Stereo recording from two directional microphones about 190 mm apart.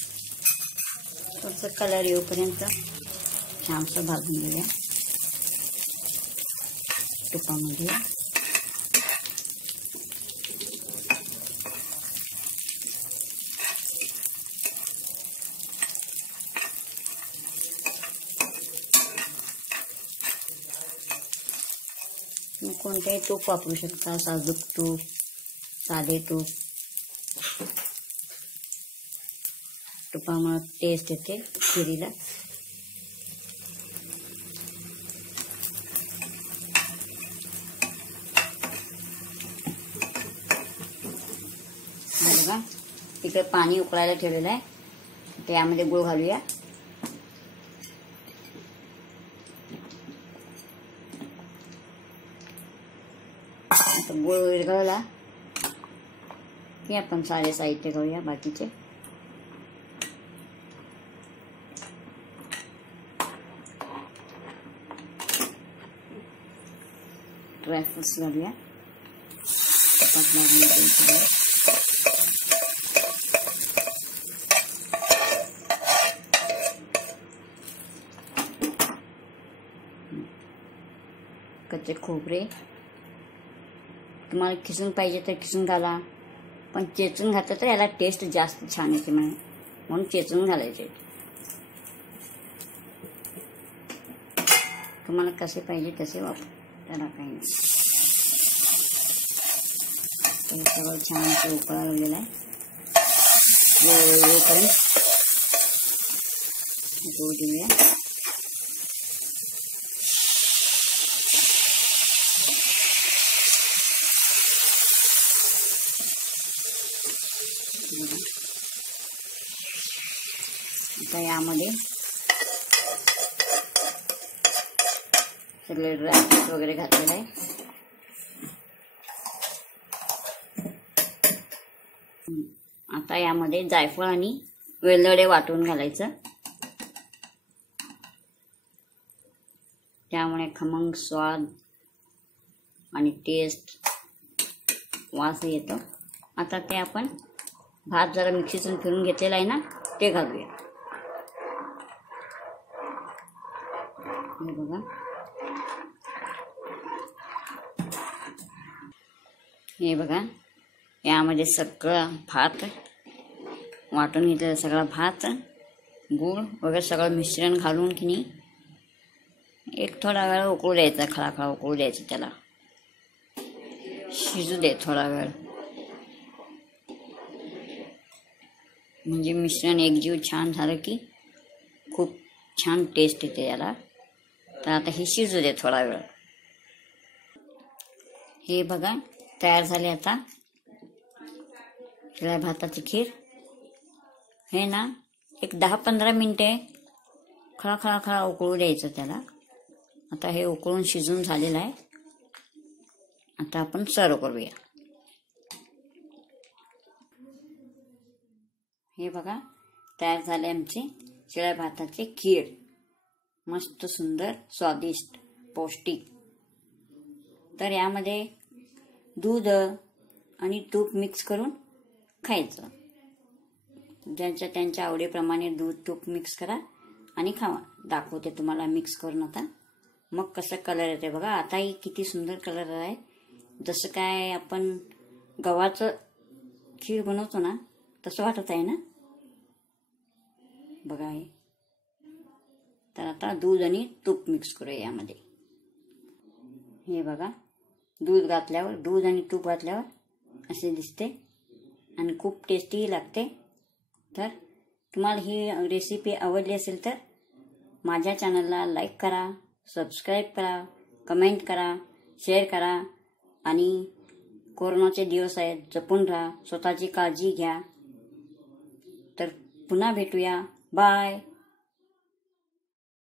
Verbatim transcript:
थोडंसं कलर येऊपर्यंत छानसं भाजून घेऊया तुपामध्ये. कोणतेही तूप वापरू शकता, साजूक तूप, साधे तूप. तुपामुळे टेस्ट येते खिरीला. बघा इकडे पाणी उकळायला ठेवलेलं आहे, त्यामध्ये गुळ घालूया. गुळ विरघळला की आपण सारे साहित्य घेऊया बाकीचे. ड्रायफ्रुट्स घालूया. कच्चे खोबरे तुम्हाला खिसून पाहिजे तर खिसून घाला, पण चेचून घातलं तर याला टेस्ट जास्त छान येते म्हणून चेचून घालायचे. तुम्हाला कसे पाहिजे तसे वापर, त्याला काही नाही. सगळं छान असं उकळा लागलेला आहे. येऊपर्यंत गूळ देऊया. आता यामध्ये सगळे ड्रायफ्रूट्स वगैरे घातलेलं आहे. आता यामध्ये जायफळ आणि वेलदोडे वाटून घालायचं, त्यामुळे खमंग स्वाद आणि टेस्ट वास येतो. आता ते आपण भात जरा मिक्सीतून फिरून घेतलेला आहे ना ते घालूया. हे बघा हे बघा यामध्ये सगळं भात वाटून घेतलेलं, सगळा भात गूळ वगैरे सगळं मिश्रण घालून की नाही एक थोडा वेळ उकळू द्यायचा, खळाखळा उकळू द्यायचं, त्याला शिजू दे थोडा वेळ, म्हणजे मिश्रण एकजीव छान झालं की खूप छान टेस्ट येते याला. तर आता हे शिजू दे थोडा वेळ. हे बघा तयार झाले आता शिळ्या भाताची खीर. हे ना एक दहा पंधरा मिनिटे खळा खळा खळा उकळू द्यायचं त्याला. आता हे उकळून शिजून झालेलं आहे. आता आपण सर्व करूया. हे बघा तयार झाले आमचे शिळ्या भाताचे खीर. मस्त सुंदर स्वादिष्ट पौष्टिक. तर यामध्ये दूध आणि तूप मिक्स करून खायचं. ज्यांच्या त्यांच्या आवडीप्रमाणे दूध तूप मिक्स करा आणि खावा. दाखवते तुम्हाला मिक्स करून आता. मग कसं कलर येते बघा. आताही किती सुंदर कलर आहे. जसं काय आपण गव्हाचं खीर बनवतो ना तसं वाटत आहे ना बघा हे. तर आता दूध आणि तूप मिक्स करूया यामध्ये. हे बघा दूध घातल्यावर दूध आणि तूप घातल्यावर असे दिसते आणि खूप टेस्टीही लागते. तर तुम्हाला ही रेसिपी आवडली असेल तर माझ्या चॅनलला लाईक करा, सबस्क्राईब करा, कमेंट करा, शेअर करा. आणि कोरोनाचे दिवस आहेत, जपून राहा, स्वतःची काळजी घ्या. तर पुन्हा भेटूया. बाय.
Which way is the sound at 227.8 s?
Centre (ahead or behind).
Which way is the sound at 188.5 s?
20° left (ahead or behind).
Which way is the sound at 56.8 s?
20° left (ahead or behind).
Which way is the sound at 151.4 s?
Centre (ahead or behind).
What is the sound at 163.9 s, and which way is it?
Speech, 5° left (ahead or behind).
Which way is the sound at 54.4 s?
20° left (ahead or behind).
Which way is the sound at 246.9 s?
10° left (ahead or behind).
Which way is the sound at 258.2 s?
10° left (ahead or behind).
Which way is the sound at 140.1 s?
5° left (ahead or behind).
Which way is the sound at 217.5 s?
5° left (ahead or behind).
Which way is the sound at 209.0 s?
5° left (ahead or behind).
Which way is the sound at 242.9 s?
Centre (ahead or behind).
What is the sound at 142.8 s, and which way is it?
Speech, 5° left (ahead or behind).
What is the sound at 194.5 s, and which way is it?
Speech, 15° left (ahead or behind).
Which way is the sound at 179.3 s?
5° left (ahead or behind).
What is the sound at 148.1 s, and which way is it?
Speech, 5° left (ahead or behind).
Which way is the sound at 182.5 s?
5° left (ahead or behind).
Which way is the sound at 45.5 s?
15° left (ahead or behind).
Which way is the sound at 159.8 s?
10° left (ahead or behind).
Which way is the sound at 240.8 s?
Centre (ahead or behind).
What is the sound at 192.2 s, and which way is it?
Speech, 15° left (ahead or behind).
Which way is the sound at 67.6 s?
20° left (ahead or behind).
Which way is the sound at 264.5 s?
10° left (ahead or behind).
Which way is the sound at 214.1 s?
5° left (ahead or behind).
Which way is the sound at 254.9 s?
10° left (ahead or behind).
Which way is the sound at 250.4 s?
10° left (ahead or behind).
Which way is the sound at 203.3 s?
15° left (ahead or behind).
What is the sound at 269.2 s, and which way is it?
Speech, 10° left (ahead or behind).